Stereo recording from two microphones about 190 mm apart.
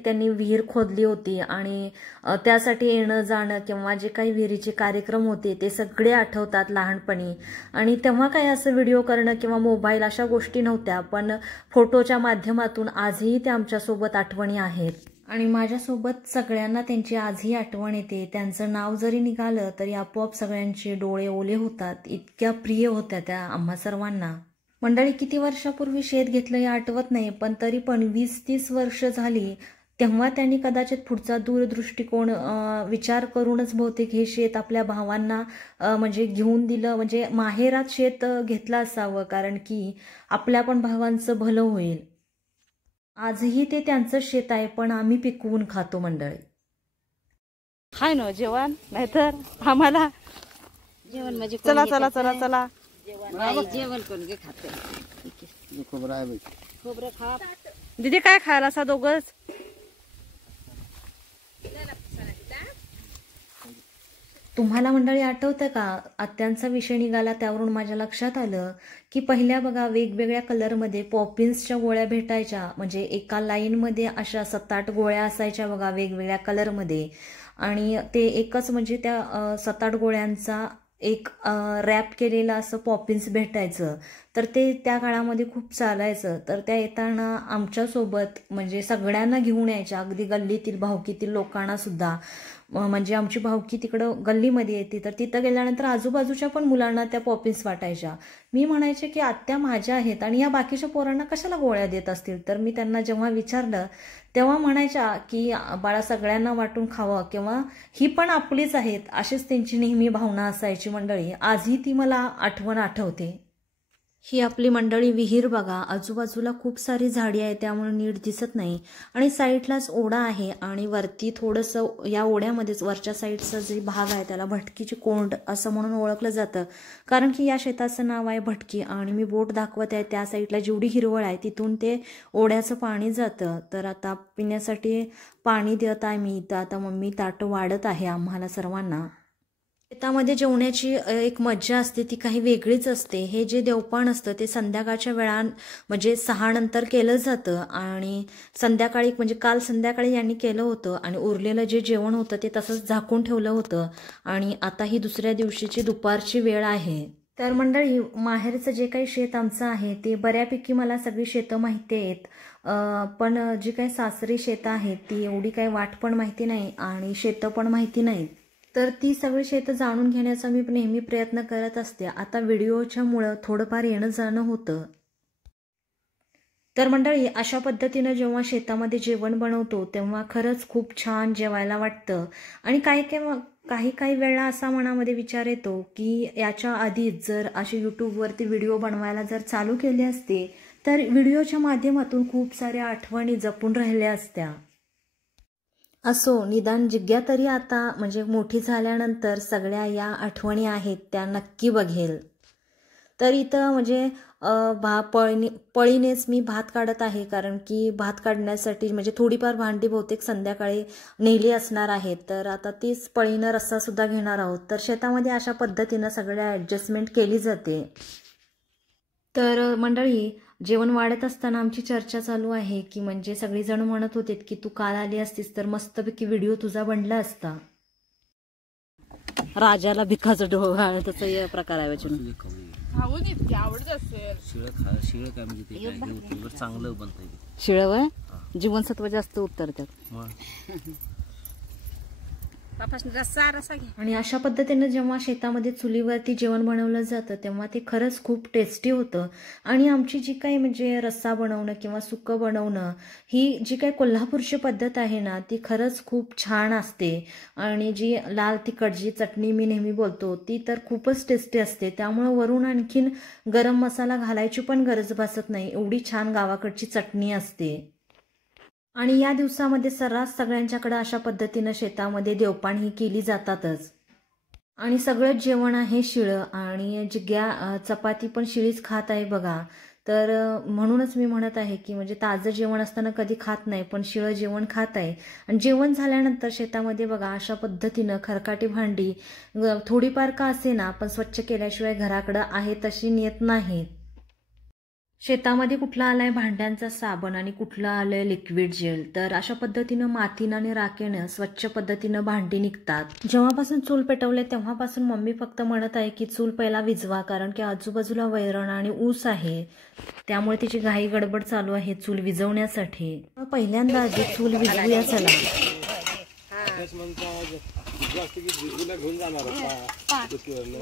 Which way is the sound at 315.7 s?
10° right (ahead or behind).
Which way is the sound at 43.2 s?
15° right (ahead or behind).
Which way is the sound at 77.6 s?
15° right (ahead or behind).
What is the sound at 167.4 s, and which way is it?
A woman's voice, 10° right (ahead or behind).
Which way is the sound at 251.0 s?
Centre (ahead or behind).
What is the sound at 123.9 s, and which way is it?
Speech, 25° left (ahead or behind).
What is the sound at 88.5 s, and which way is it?
A woman's voice, 20° right (ahead or behind).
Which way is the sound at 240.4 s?
60° right (ahead or behind).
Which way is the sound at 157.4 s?
15° right (ahead or behind).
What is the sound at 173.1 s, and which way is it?
A woman's voice, 10° right (ahead or behind).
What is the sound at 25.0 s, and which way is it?
Speech, 20° right (ahead or behind).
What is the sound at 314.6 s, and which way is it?
Speech, 45° left (ahead or behind).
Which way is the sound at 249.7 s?
20° right (ahead or behind).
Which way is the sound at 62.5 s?
55° left (ahead or behind).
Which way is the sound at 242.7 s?
60° right (ahead or behind).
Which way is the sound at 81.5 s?
10° right (ahead or behind).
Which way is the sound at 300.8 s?
20° right (ahead or behind).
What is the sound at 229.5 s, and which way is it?
Speech, 30° left (ahead or behind).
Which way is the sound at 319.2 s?
35° left (ahead or behind).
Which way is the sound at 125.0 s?
Centre (ahead or behind).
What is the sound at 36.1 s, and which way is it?
Speech, 20° right (ahead or behind).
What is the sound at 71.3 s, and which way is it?
Speech, 15° right (ahead or behind).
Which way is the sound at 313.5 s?
15° left (ahead or behind).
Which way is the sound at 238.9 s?
10° left (ahead or behind).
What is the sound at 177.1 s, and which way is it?
A woman's voice, 25° right (ahead or behind).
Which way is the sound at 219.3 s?
5° left (ahead or behind).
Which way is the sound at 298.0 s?
25° right (ahead or behind).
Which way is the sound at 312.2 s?
30° right (ahead or behind).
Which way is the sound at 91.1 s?
20° right (ahead or behind).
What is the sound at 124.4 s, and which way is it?
Speech, 10° left (ahead or behind).